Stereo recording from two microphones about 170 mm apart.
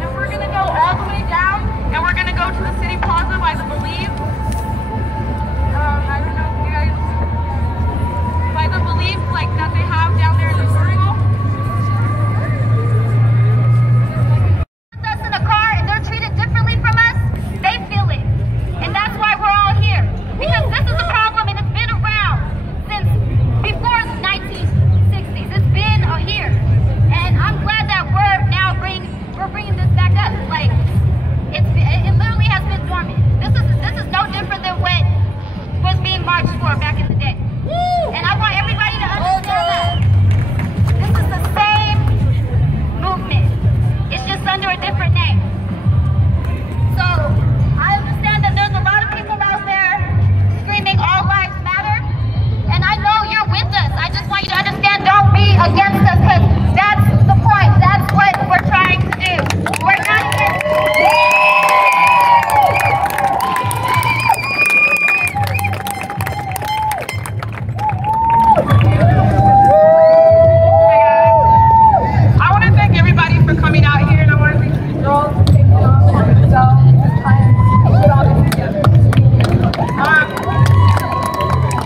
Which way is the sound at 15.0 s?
10° left (ahead or behind).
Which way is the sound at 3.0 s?
Centre (ahead or behind).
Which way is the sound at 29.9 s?
10° left (ahead or behind).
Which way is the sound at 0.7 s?
5° right (ahead or behind).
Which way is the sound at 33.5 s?
15° left (ahead or behind).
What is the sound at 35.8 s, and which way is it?
Vehicle, 10° left (ahead or behind).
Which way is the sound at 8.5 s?
Centre (ahead or behind).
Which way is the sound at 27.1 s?
10° left (ahead or behind).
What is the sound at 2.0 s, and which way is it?
Vehicle, centre (ahead or behind).